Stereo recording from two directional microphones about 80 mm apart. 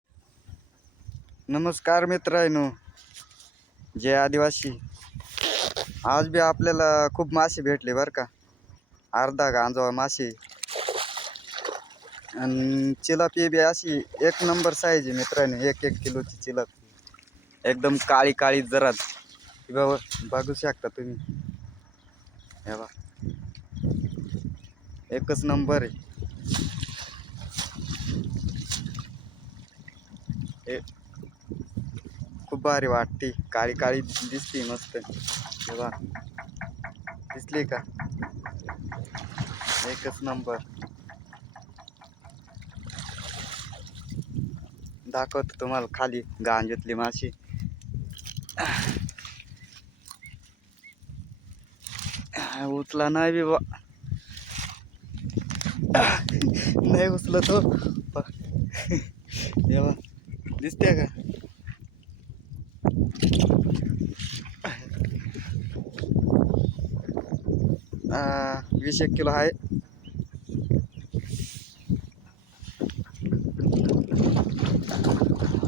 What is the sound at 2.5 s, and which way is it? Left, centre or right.
Speech, left.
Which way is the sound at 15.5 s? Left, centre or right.
Left.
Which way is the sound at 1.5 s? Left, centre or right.
Left.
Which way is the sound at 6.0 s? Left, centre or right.
Left.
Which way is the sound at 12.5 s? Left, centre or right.
Right.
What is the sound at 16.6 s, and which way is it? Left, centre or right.
Boat, right.